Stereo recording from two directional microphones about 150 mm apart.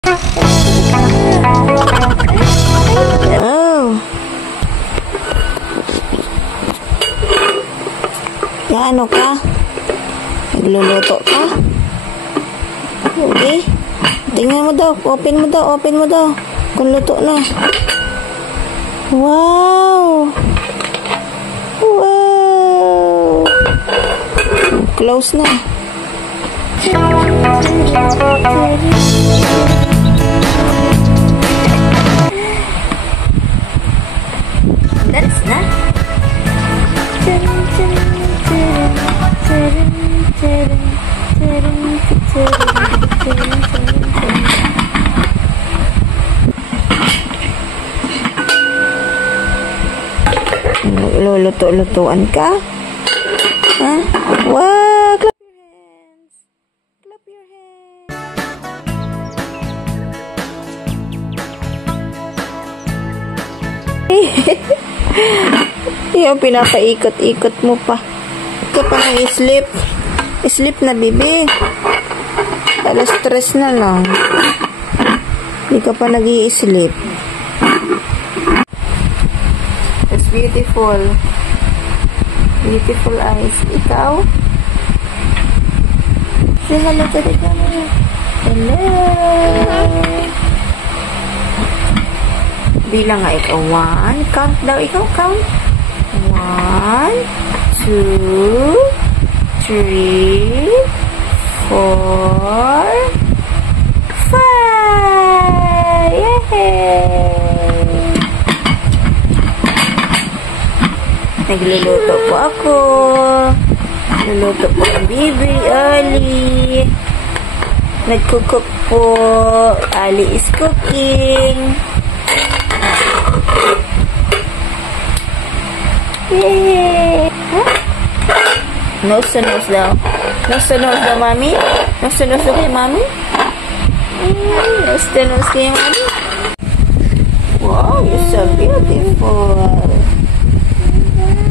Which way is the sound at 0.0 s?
Centre (ahead or behind).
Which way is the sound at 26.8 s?
Centre (ahead or behind).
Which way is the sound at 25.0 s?
45° left (ahead or behind).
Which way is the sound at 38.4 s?
Centre (ahead or behind).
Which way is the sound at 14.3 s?
45° left (ahead or behind).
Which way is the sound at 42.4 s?
Centre (ahead or behind).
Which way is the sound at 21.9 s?
45° left (ahead or behind).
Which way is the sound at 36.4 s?
Centre (ahead or behind).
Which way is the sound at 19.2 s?
45° left (ahead or behind).